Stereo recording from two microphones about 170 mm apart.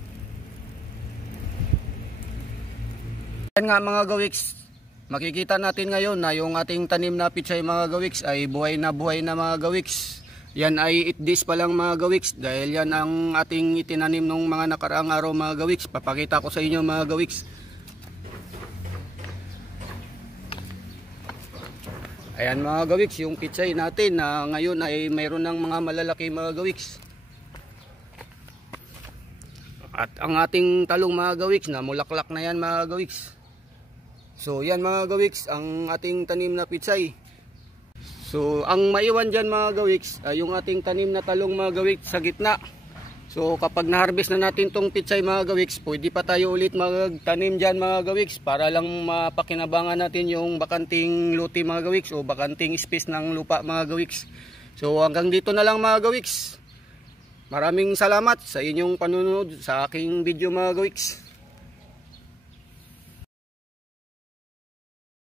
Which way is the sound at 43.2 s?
20° left (ahead or behind).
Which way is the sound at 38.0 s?
Centre (ahead or behind).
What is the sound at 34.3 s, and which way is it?
Speech, 20° right (ahead or behind).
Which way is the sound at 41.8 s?
10° left (ahead or behind).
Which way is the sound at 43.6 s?
15° left (ahead or behind).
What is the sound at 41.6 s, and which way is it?
Speech, 5° right (ahead or behind).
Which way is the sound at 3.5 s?
10° left (ahead or behind).